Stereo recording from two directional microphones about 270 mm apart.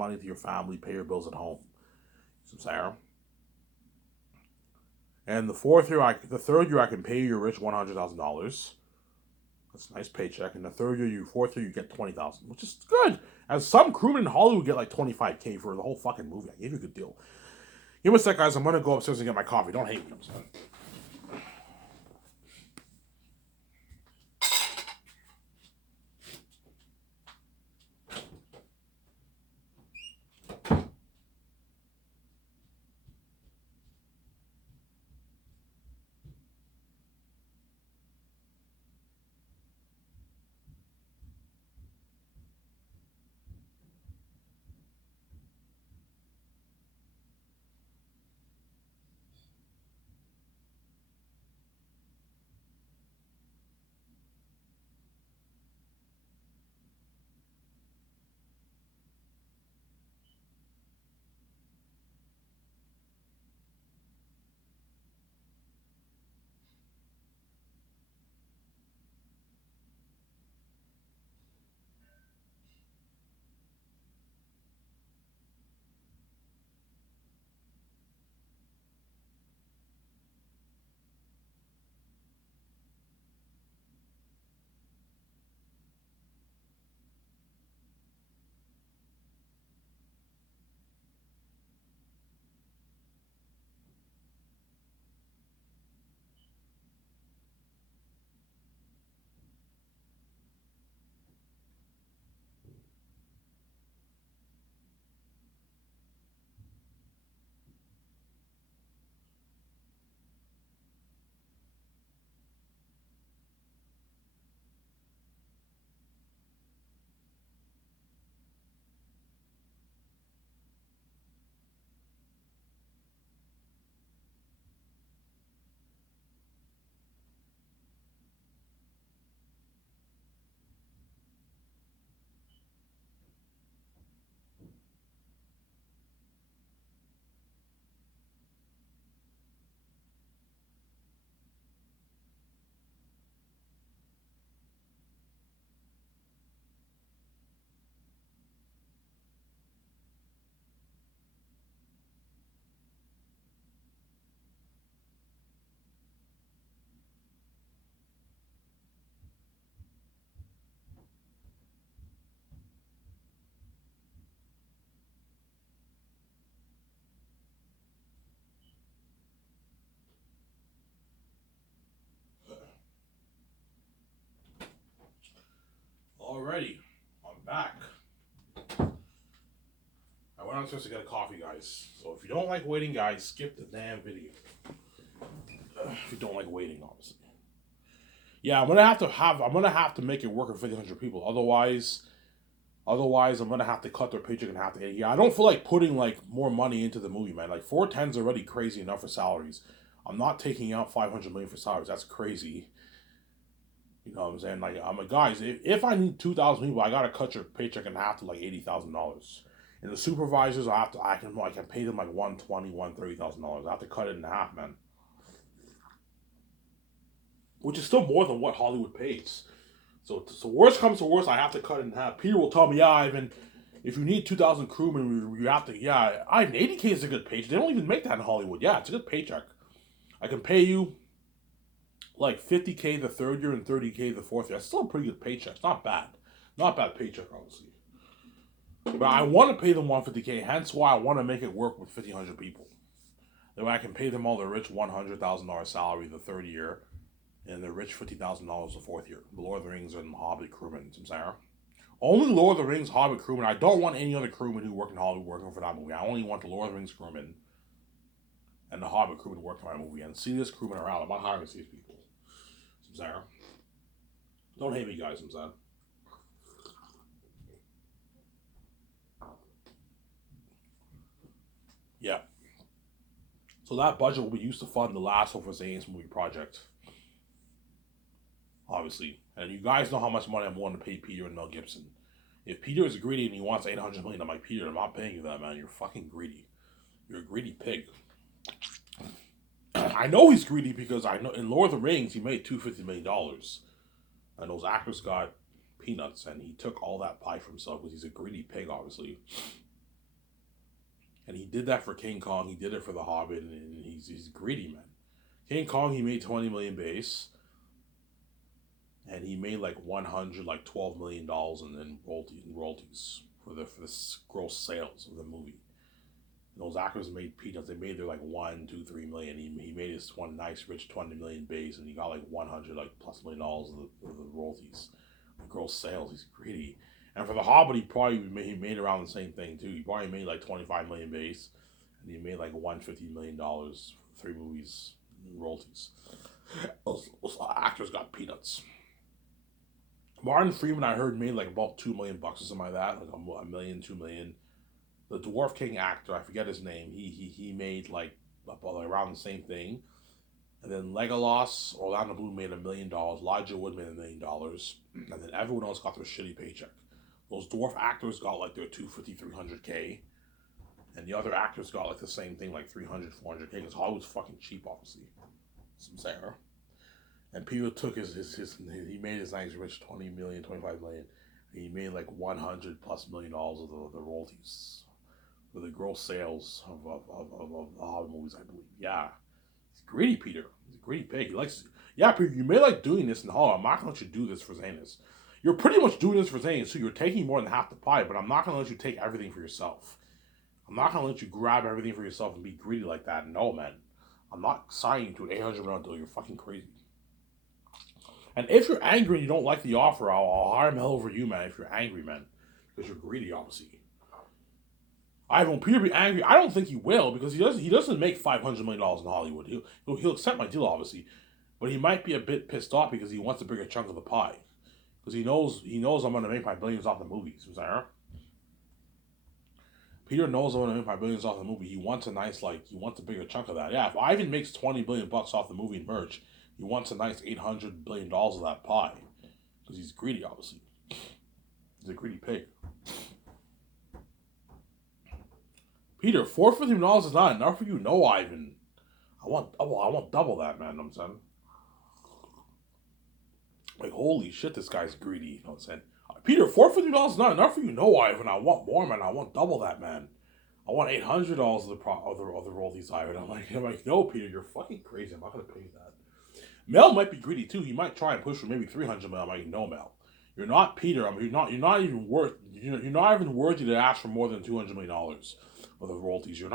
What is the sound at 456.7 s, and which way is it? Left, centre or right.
Speech, right.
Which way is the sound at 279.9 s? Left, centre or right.
Centre.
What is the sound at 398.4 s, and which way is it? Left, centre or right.
Speech, centre.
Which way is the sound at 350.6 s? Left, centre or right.
Centre.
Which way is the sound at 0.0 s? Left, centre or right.
Centre.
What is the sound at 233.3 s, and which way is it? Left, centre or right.
Speech, centre.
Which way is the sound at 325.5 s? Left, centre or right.
Centre.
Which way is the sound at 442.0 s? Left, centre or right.
Centre.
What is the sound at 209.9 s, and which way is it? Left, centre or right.
Speech, centre.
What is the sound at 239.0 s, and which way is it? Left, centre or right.
Speech, centre.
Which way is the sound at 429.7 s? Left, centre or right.
Centre.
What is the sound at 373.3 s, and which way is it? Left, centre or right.
Speech, centre.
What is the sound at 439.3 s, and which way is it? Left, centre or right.
Speech, centre.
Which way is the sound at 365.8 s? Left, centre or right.
Centre.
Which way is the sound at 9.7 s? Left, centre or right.
Centre.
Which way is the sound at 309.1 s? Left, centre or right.
Centre.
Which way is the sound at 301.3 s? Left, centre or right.
Centre.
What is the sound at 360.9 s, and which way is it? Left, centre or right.
Speech, centre.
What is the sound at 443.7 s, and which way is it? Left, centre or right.
Speech, centre.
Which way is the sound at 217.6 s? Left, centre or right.
Right.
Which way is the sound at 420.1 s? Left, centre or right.
Centre.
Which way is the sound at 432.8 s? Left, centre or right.
Centre.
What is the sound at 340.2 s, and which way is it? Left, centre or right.
Speech, centre.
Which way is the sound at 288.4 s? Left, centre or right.
Right.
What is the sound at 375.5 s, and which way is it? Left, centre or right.
Speech, centre.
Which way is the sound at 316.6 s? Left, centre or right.
Centre.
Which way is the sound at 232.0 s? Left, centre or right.
Centre.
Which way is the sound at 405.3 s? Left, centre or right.
Centre.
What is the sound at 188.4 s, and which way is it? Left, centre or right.
Speech, centre.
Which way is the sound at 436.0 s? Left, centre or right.
Centre.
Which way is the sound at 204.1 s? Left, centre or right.
Centre.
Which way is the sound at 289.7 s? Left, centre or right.
Right.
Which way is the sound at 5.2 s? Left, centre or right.
Centre.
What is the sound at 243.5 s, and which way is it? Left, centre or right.
Speech, centre.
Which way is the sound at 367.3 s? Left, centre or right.
Centre.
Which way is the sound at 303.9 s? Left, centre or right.
Centre.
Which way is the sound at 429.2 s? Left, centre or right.
Centre.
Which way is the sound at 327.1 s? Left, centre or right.
Centre.